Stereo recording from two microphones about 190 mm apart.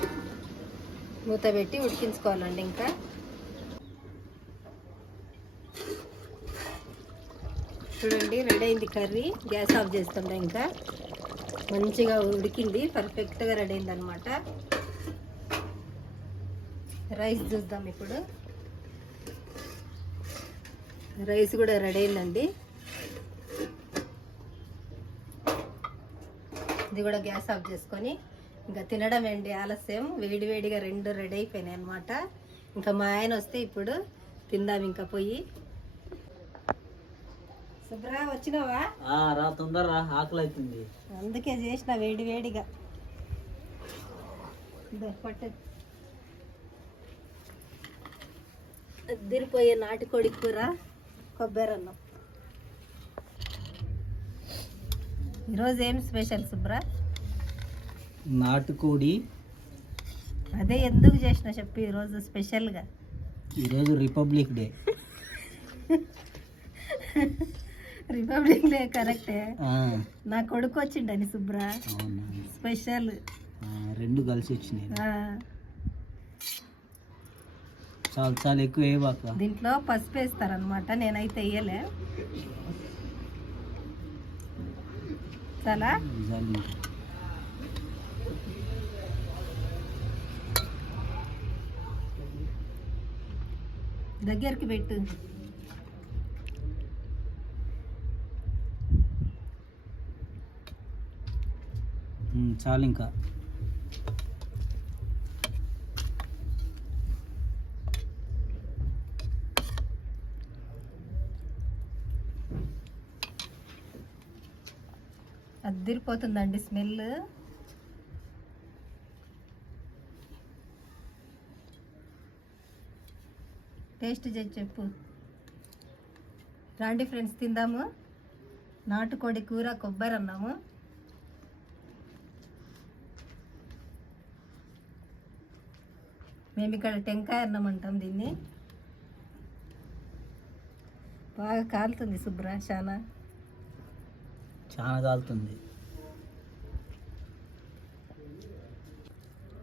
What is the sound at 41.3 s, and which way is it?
A woman's voice, centre (ahead or behind).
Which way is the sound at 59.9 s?
Centre (ahead or behind).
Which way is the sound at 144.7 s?
Centre (ahead or behind).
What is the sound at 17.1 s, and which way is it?
Speech, centre (ahead or behind).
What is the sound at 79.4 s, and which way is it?
A woman's voice, centre (ahead or behind).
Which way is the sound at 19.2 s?
Centre (ahead or behind).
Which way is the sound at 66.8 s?
Centre (ahead or behind).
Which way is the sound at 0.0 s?
Centre (ahead or behind).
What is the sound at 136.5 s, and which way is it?
A woman's voice, centre (ahead or behind).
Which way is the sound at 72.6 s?
Centre (ahead or behind).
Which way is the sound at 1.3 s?
5° right (ahead or behind).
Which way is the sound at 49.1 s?
Centre (ahead or behind).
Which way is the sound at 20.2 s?
Centre (ahead or behind).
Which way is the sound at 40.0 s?
30° left (ahead or behind).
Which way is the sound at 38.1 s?
Centre (ahead or behind).